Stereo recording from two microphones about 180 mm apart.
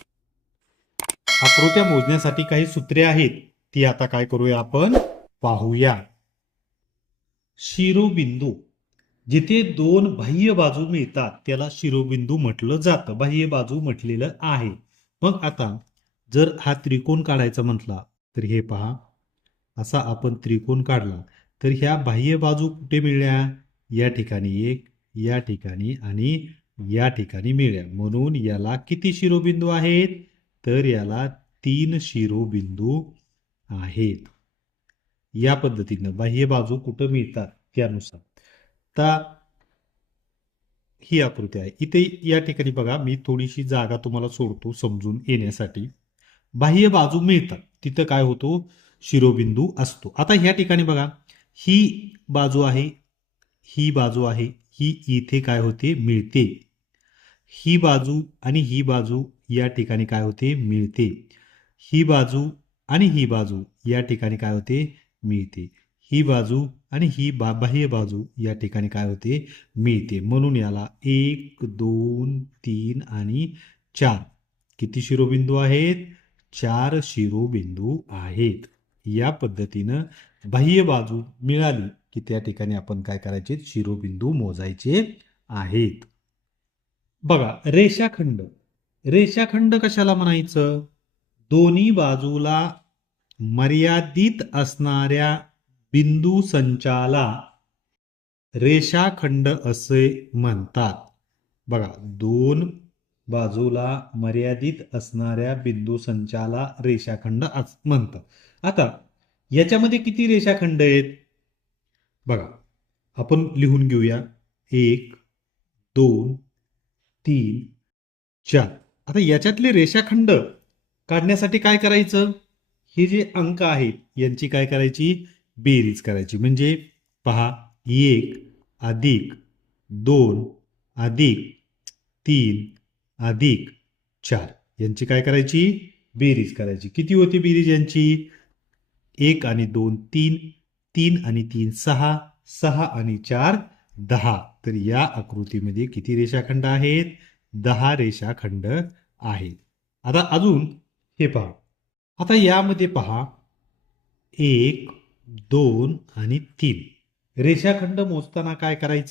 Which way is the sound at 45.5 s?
45° left (ahead or behind).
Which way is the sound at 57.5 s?
45° left (ahead or behind).